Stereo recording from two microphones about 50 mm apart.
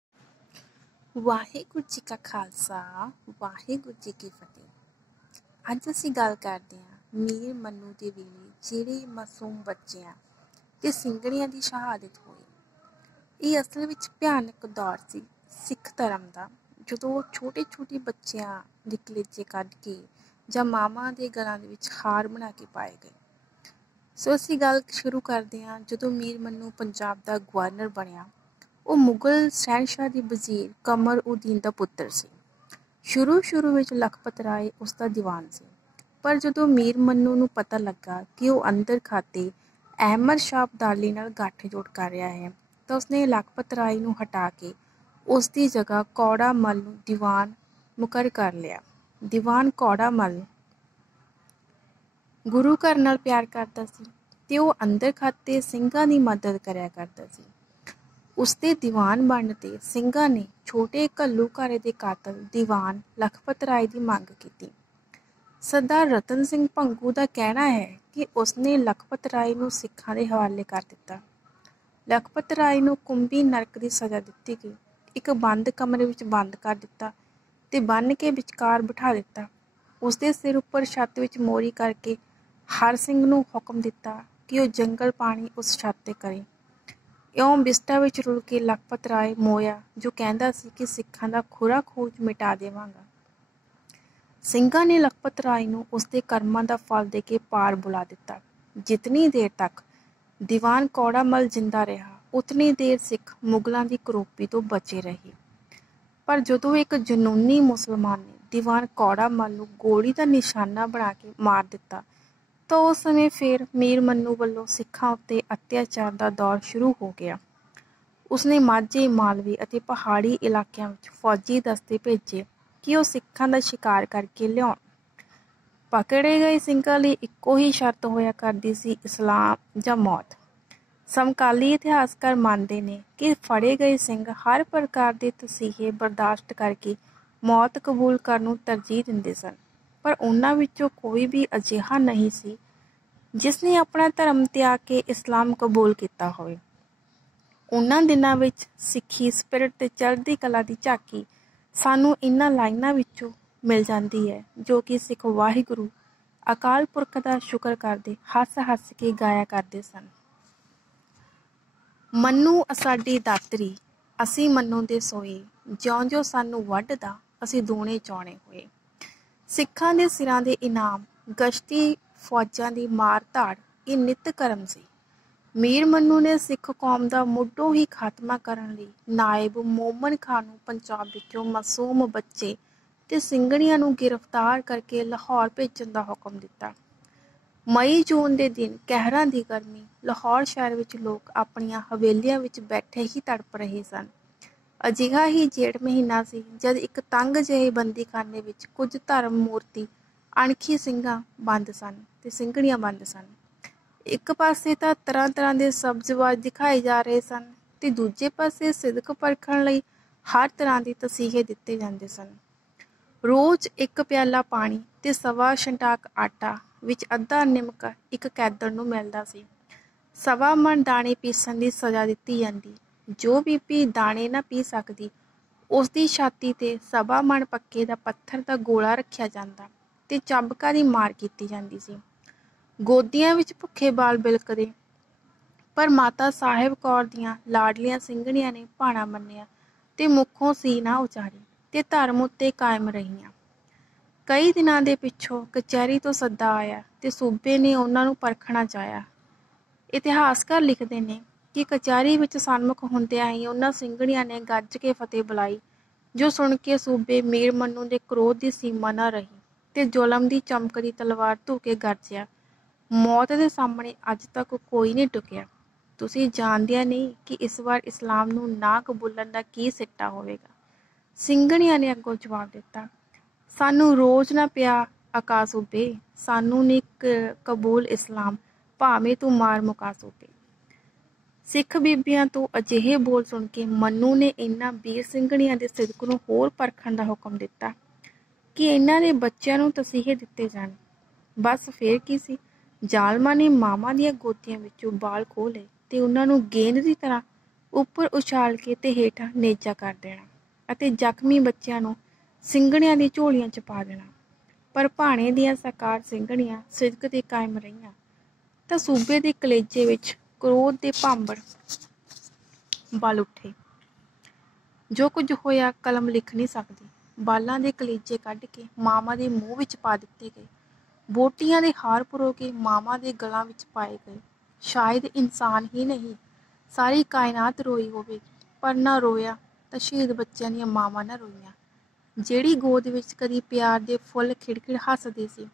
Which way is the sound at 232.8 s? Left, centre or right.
Centre.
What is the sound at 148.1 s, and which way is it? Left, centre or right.
Speech, right.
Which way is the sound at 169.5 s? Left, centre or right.
Centre.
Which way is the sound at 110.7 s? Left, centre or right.
Right.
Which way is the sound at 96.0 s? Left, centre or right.
Centre.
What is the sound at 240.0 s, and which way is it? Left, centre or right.
A woman's voice, centre.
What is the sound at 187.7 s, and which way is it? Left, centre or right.
A woman's voice, centre.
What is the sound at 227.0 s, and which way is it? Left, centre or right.
A woman's voice, centre.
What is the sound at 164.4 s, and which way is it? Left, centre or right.
A woman's voice, centre.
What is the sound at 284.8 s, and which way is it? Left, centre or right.
Speech, right.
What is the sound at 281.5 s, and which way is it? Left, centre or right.
Speech, right.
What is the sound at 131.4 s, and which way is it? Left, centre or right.
A woman's voice, right.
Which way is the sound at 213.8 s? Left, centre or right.
Centre.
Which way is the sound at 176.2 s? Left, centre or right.
Centre.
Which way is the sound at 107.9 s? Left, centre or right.
Right.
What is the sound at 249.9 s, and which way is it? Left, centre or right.
A woman's voice, centre.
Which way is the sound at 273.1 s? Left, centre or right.
Right.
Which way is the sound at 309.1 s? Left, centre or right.
Centre.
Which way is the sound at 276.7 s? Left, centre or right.
Centre.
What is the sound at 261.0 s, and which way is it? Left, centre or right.
A woman's voice, centre.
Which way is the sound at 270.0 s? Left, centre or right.
Centre.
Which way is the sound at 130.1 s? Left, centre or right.
Right.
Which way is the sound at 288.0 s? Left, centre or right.
Right.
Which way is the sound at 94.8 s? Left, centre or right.
Centre.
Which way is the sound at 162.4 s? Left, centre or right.
Centre.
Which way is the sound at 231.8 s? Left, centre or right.
Centre.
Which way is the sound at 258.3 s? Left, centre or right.
Right.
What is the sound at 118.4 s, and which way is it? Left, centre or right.
Speech, centre.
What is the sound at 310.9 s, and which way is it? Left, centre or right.
Speech, centre.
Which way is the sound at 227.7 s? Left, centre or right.
Centre.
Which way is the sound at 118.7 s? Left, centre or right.
Right.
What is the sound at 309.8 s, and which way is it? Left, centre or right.
Speech, centre.